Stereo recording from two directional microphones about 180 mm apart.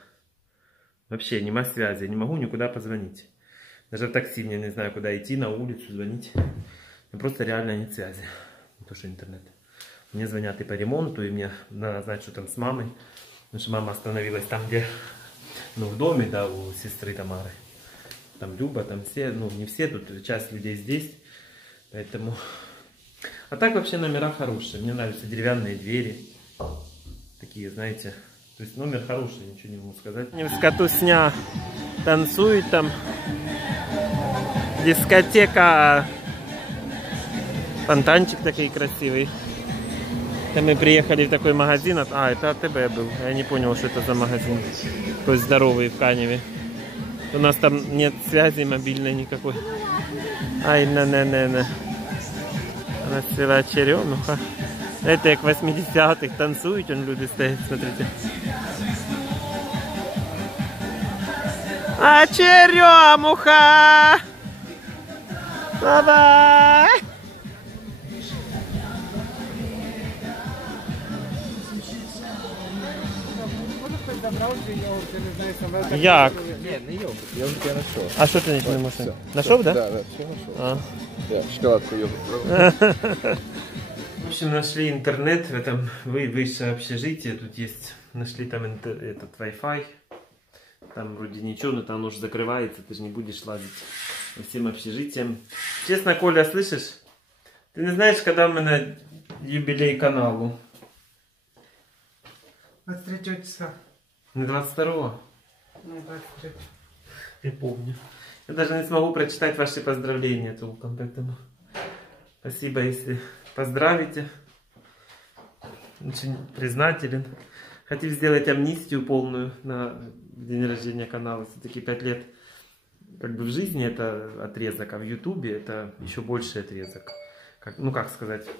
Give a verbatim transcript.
Вообще нема связи, не могу никуда позвонить. Даже в такси мне не знаю, куда идти, на улицу звонить. Просто реально нет связи. Не то, что интернет. Мне звонят и по ремонту, и мне надо знать, что там с мамой. Потому что мама остановилась там, где, ну, в доме, да, у сестры Тамары. Там Люба, там все, ну, не все, тут часть людей здесь. Поэтому... А так вообще номера хорошие. Мне нравятся деревянные двери. Такие, знаете... То есть номер хороший, ничего не могу сказать. Скатусня танцует там. Дискотека. Фонтанчик такой красивый. Там мы приехали в такой магазин. А, это АТБ был. Я не понял, что это за магазин. Такой здоровый в Каневе. У нас там нет связи мобильной никакой. Ай, на-на-на-на. Она свела черемуха. Это как в восьмидесятых танцуют, он люди стоят, смотрите. А черемуха! Давай! Як? Ні, не йогурт, йогурт я знайшов. А що ти нічого не можеш? Знайшов, так? Так, все знайшов. Я шоколадку йогурт. В общем, нашли интернет в этом высшее общежитие. Тут есть, нашли там этот Wi-Fi. Там вроде ничего, но там уж закрывается, ты же не будешь лазить по всем общежитиям. Честно, Коля, слышишь? Ты не знаешь, когда у меня юбилей каналу? двадцать третьего числа. Не двадцать второго? Не, двадцать третьего. Я помню. Я даже не смогу прочитать ваши поздравления толком, поэтому спасибо, если поздравите. Очень признателен. Хотим сделать амнистию полную на день рождения канала. Все-таки пять лет как бы в жизни это отрезок, а в Ютубе это еще больший отрезок. Как, ну как сказать,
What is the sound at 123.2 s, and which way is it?
Speech, 25° left (ahead or behind).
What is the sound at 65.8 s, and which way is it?
Speech, 20° right (ahead or behind).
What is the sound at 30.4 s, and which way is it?
Speech, 10° right (ahead or behind).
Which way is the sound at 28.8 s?
20° left (ahead or behind).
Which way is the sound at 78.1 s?
15° right (ahead or behind).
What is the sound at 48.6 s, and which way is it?
Speech, 35° right (ahead or behind).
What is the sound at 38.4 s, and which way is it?
Speech, 20° right (ahead or behind).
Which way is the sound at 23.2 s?
20° left (ahead or behind).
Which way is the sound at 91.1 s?
25° left (ahead or behind).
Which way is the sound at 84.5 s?
15° left (ahead or behind).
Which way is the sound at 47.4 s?
35° right (ahead or behind).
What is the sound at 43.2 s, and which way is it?
Speech, 10° right (ahead or behind).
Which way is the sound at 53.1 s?
10° right (ahead or behind).